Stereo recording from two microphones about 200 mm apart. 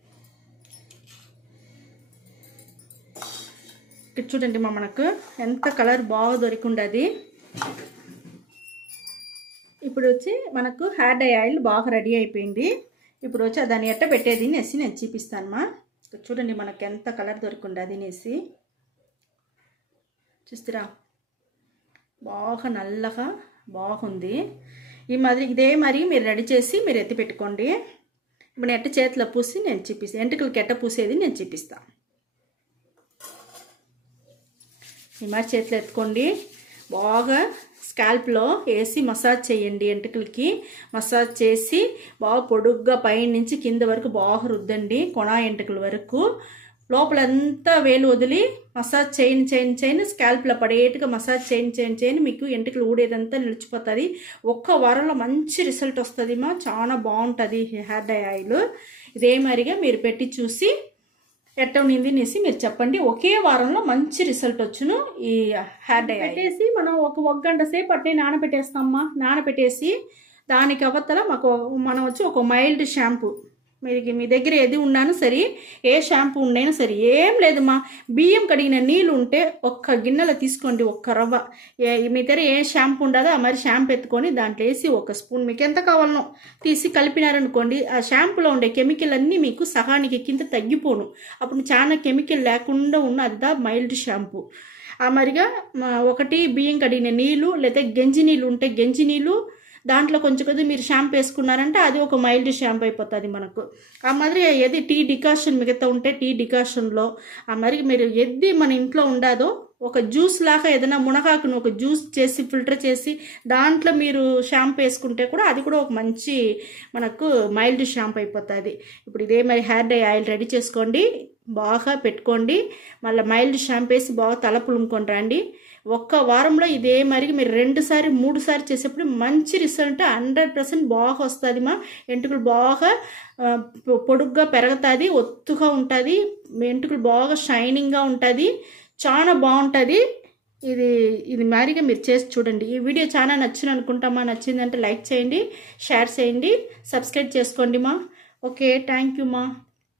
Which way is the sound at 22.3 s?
50° right (ahead or behind).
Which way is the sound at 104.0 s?
50° right (ahead or behind).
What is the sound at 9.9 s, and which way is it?
Speech, 45° right (ahead or behind).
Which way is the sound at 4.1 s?
45° right (ahead or behind).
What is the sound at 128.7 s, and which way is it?
A woman's voice, 45° right (ahead or behind).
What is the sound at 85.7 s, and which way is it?
A woman's voice, 55° right (ahead or behind).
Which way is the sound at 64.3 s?
40° right (ahead or behind).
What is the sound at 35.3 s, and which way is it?
Speech, 45° right (ahead or behind).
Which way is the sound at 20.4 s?
50° right (ahead or behind).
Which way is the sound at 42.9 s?
45° right (ahead or behind).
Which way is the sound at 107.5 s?
45° right (ahead or behind).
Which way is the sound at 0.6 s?
5° right (ahead or behind).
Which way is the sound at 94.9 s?
50° right (ahead or behind).